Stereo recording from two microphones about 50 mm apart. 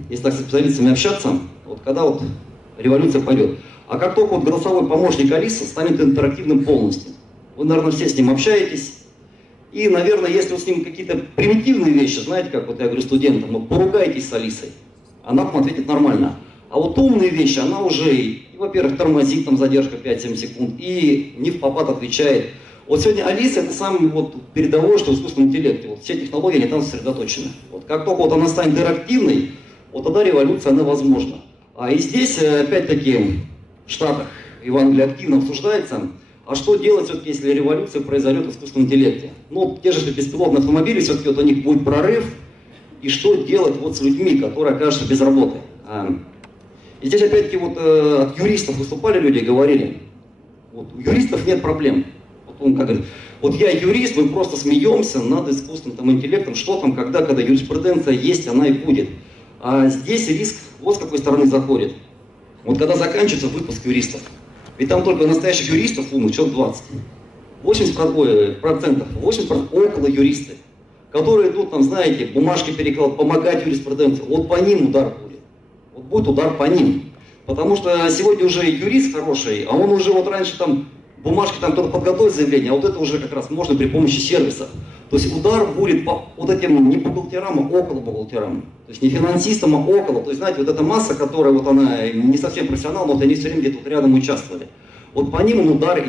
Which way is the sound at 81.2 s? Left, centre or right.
Left.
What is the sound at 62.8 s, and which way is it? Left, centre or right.
A man's voice, centre.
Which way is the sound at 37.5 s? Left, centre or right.
Centre.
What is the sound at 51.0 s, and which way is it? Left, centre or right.
A man's voice, left.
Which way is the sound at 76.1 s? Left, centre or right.
Centre.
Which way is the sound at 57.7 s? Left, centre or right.
Centre.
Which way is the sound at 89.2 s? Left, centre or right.
Left.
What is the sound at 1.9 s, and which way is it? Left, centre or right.
A man's voice, left.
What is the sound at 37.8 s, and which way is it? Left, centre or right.
A man's voice, left.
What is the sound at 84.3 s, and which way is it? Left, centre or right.
A man's voice, centre.